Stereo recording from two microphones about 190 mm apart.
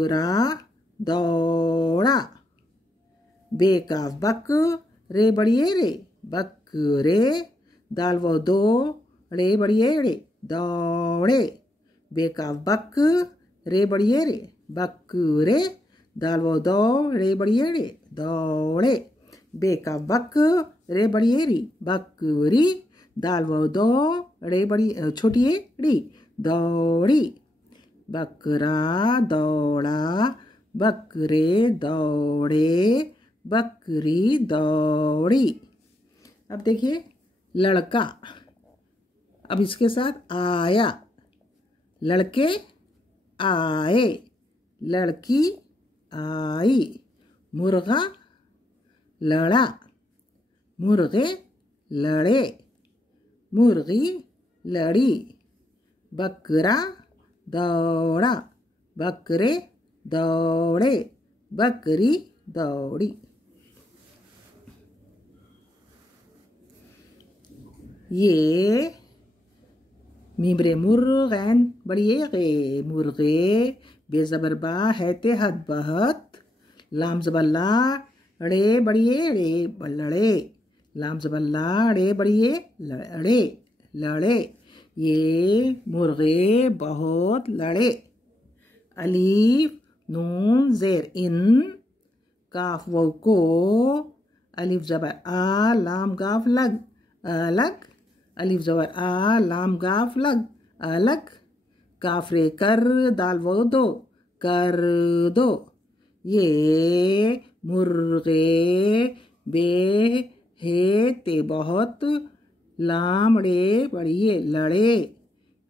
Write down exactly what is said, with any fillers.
रा दौड़ा। बे काफ बक, रे बड़िए रे बकरे। दाल वो दो, रे बड़िए रे दौड़े। बे काफ बक, रे बड़िए रे बकरे। दाल वो दो, रे बड़िए रे दौड़े। बे काफ बक, रे बड़िए री बकरी। दाल वो दो, रे बड़ी छोटी री दौड़ी। बकरा दौड़ा, बकरे दौड़े, बकरी दौड़ी। अब देखिए लड़का, अब इसके साथ आया। लड़के आए, लड़की आई। मुर्गा लड़ा, मुर्गे लड़े, मुर्गी लड़ी। बकरा दौड़ा, बकरे दौड़े, बकरी दौड़ी। ये मीमरे मुर्गैन बड़िए गे मुर्गे। बेजबर बा है ते हद बहत। लाम जबल्ला रे बड़िए रे लड़े। लाम जबल्ला रे बड़िए लड़े लड़े। ये मुर्गे बहुत लड़े। अलीफ नून जेर इन, काफ वो को, अलिफ जबर आ, लाम गाफ लग अलग। अलिफ जबर आ, लाम गाफ लग अलग। काफ रे कर, दाल वो दो कर दो। ये मुर्गे बे हे ते बहुत, लाम रे बड़िए लड़े।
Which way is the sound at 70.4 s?
25° left (ahead or behind).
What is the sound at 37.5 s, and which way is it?
Speech, 25° left (ahead or behind).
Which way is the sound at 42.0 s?
25° left (ahead or behind).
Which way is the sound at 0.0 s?
20° left (ahead or behind).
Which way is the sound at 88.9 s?
15° left (ahead or behind).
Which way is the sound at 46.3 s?
20° left (ahead or behind).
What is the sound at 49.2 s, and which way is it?
Speech, 25° left (ahead or behind).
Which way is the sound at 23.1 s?
20° left (ahead or behind).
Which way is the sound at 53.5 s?
20° left (ahead or behind).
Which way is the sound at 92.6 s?
20° left (ahead or behind).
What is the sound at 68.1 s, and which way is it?
Speech, 20° left (ahead or behind).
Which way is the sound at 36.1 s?
20° left (ahead or behind).